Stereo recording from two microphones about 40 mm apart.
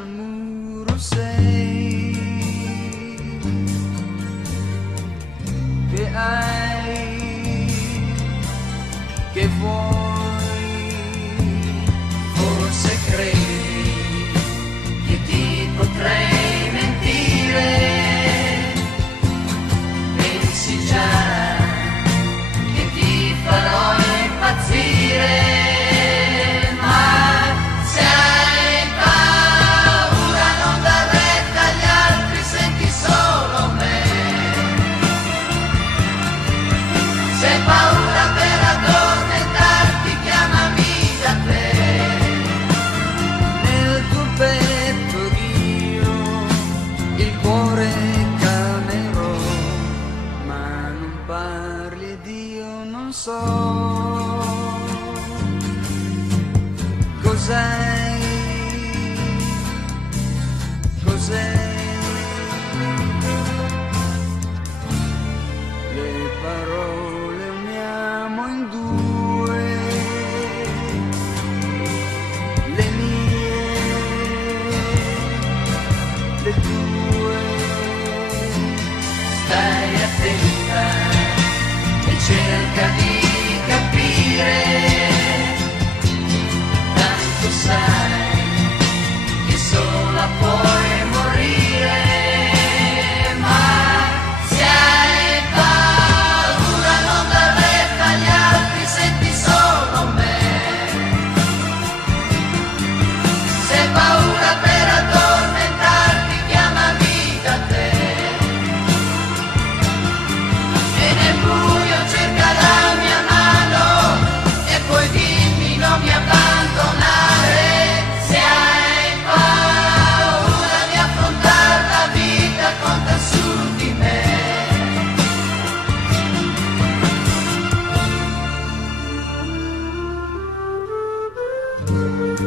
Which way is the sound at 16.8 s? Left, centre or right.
Centre.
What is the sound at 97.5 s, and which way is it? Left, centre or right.
Music, centre.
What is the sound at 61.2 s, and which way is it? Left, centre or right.
Music, centre.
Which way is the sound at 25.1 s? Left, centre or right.
Centre.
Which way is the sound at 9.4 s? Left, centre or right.
Centre.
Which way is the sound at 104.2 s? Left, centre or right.
Centre.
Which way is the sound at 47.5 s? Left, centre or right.
Centre.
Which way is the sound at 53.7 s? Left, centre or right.
Right.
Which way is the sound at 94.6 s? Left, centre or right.
Centre.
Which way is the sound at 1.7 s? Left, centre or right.
Centre.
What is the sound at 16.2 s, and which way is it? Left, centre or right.
Music, centre.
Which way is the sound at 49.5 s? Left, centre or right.
Centre.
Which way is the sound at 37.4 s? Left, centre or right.
Centre.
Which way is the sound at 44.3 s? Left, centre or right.
Centre.